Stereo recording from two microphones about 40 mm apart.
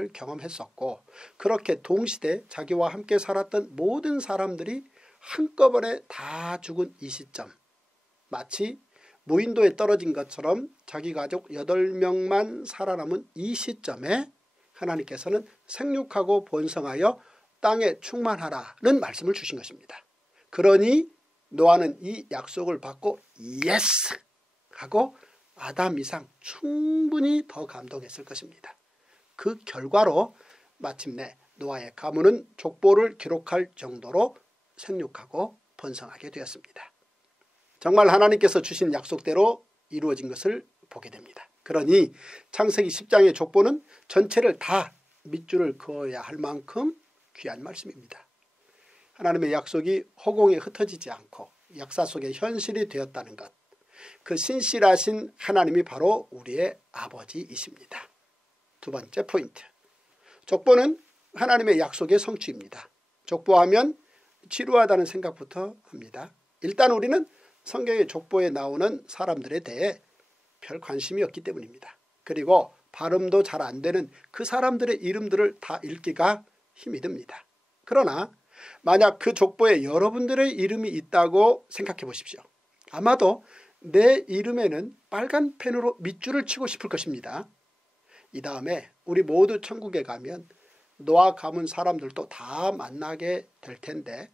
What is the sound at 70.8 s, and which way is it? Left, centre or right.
Speech, right.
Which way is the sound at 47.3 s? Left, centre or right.
Centre.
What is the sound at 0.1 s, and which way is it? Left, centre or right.
Speech, centre.